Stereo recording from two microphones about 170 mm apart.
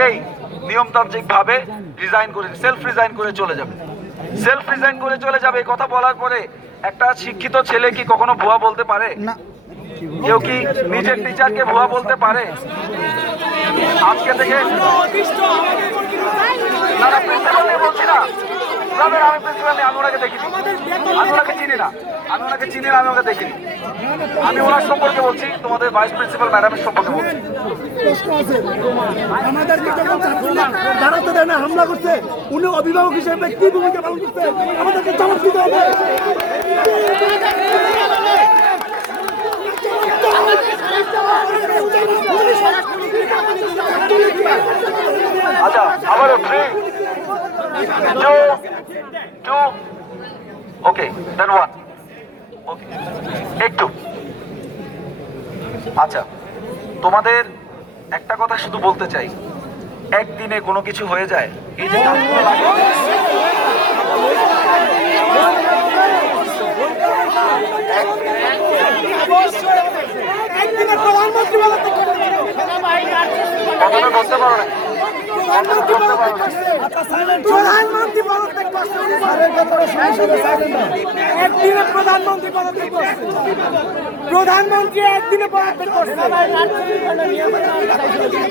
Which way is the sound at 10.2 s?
10° left (ahead or behind).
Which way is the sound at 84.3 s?
15° left (ahead or behind).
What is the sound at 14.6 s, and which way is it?
Speech, 25° left (ahead or behind).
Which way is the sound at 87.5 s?
70° left (ahead or behind).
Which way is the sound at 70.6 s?
20° left (ahead or behind).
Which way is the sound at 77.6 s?
20° left (ahead or behind).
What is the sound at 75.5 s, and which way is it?
Speech, 30° left (ahead or behind).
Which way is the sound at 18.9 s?
15° left (ahead or behind).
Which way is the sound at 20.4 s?
25° left (ahead or behind).